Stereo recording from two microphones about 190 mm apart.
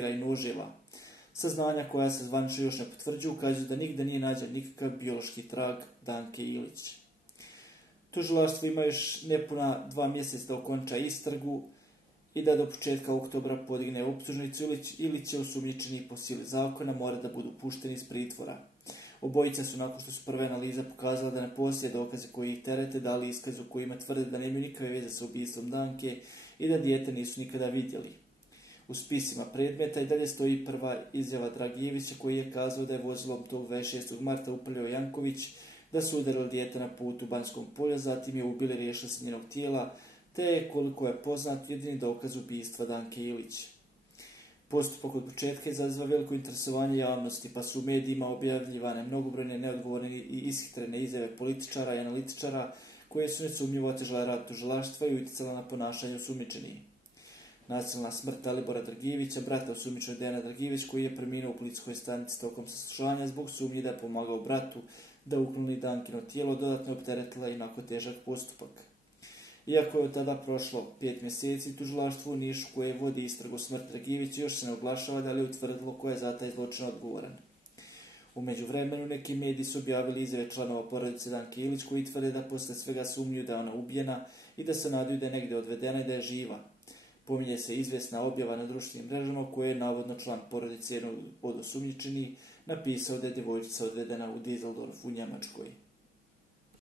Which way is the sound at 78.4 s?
15° left (ahead or behind).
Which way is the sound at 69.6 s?
15° left (ahead or behind).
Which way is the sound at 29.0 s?
15° left (ahead or behind).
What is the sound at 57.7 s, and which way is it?
Speech, 15° left (ahead or behind).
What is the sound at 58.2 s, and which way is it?
Speech, 15° left (ahead or behind).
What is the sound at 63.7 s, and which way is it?
Speech, 15° left (ahead or behind).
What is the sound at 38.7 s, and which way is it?
Speech, 15° left (ahead or behind).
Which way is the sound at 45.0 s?
20° left (ahead or behind).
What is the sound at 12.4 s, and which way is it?
Speech, 15° left (ahead or behind).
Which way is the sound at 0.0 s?
15° left (ahead or behind).